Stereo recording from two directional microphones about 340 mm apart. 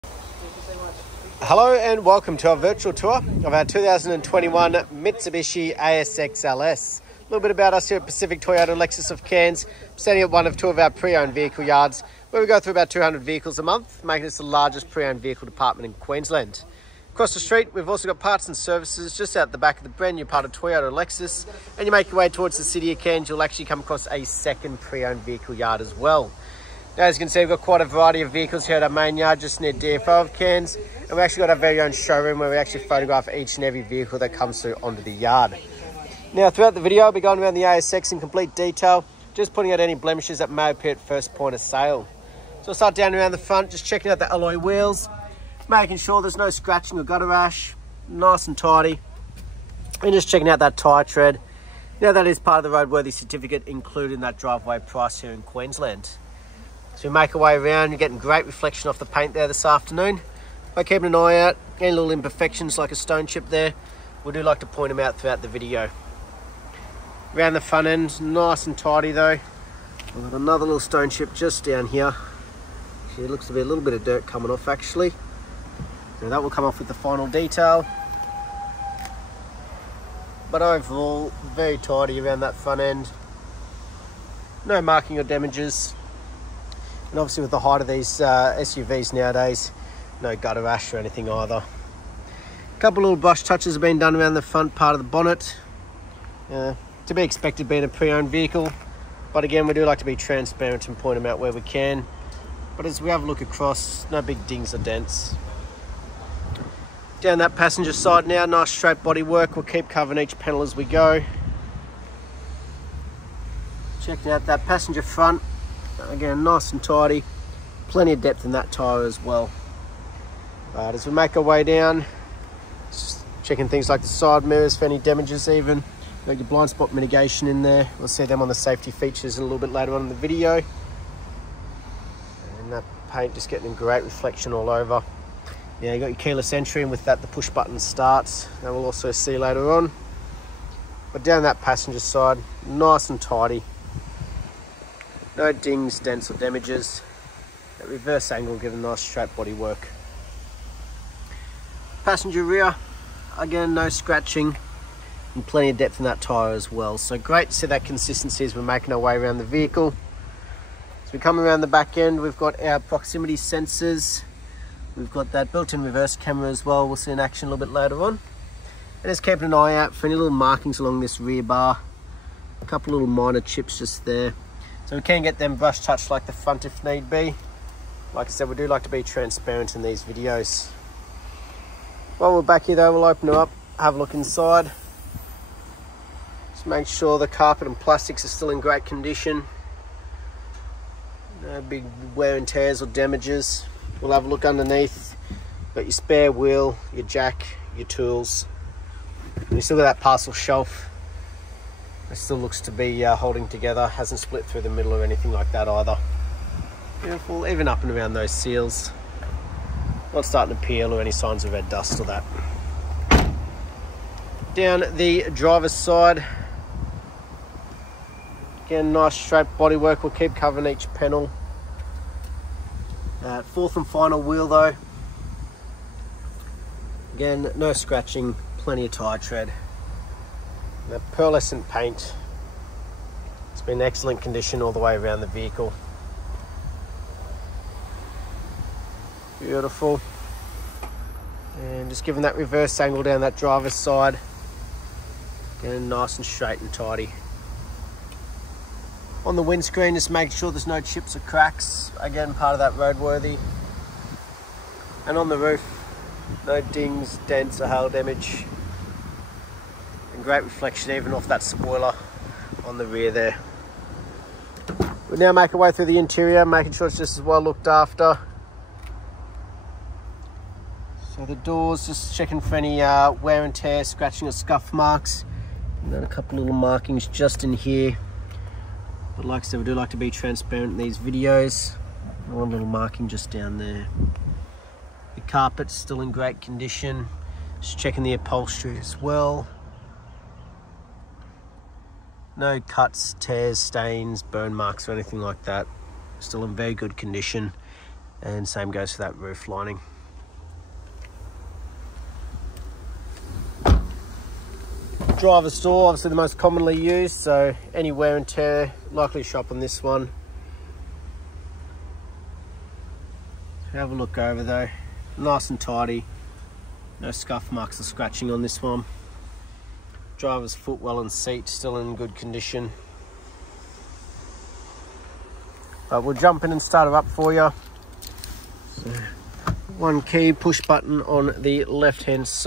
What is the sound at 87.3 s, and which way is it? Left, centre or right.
Speech, centre.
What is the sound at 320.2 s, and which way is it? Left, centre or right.
Speech, centre.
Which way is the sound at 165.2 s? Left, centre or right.
Centre.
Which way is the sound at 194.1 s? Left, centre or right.
Centre.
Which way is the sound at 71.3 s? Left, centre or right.
Centre.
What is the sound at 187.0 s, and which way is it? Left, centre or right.
Speech, centre.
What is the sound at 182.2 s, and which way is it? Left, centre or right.
Speech, centre.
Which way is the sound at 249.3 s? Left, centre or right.
Centre.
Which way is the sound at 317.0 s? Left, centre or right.
Centre.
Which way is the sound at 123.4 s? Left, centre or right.
Centre.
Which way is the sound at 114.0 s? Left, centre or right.
Centre.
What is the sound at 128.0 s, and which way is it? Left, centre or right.
Speech, centre.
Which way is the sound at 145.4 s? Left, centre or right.
Centre.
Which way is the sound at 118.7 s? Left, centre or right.
Centre.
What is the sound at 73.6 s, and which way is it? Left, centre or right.
Speech, centre.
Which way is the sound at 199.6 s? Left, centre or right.
Centre.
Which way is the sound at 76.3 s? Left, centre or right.
Centre.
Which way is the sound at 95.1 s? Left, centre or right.
Centre.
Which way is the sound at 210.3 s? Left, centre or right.
Centre.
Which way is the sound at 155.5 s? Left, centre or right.
Centre.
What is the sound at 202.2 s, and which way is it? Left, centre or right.
Speech, centre.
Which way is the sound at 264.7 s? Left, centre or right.
Centre.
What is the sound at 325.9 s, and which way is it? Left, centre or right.
Speech, centre.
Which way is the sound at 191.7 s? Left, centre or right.
Centre.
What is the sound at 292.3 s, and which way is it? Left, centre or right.
Speech, centre.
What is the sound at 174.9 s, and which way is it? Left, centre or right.
Speech, centre.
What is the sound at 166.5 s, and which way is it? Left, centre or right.
Speech, centre.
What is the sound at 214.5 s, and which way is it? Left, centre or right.
Speech, centre.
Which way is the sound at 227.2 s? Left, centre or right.
Centre.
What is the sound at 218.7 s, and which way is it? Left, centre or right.
Speech, centre.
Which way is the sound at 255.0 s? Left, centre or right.
Centre.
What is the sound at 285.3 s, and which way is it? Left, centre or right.
Speech, centre.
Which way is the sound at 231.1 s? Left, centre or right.
Centre.